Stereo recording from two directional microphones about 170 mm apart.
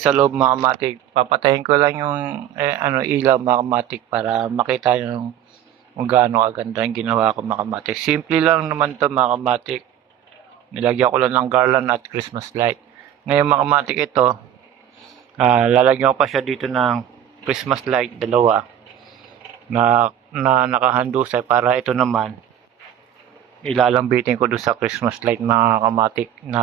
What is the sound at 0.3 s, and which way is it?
Speech, 20° right (ahead or behind).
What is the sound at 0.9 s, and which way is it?
Speech, 35° right (ahead or behind).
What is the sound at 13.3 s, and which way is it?
Speech, 10° right (ahead or behind).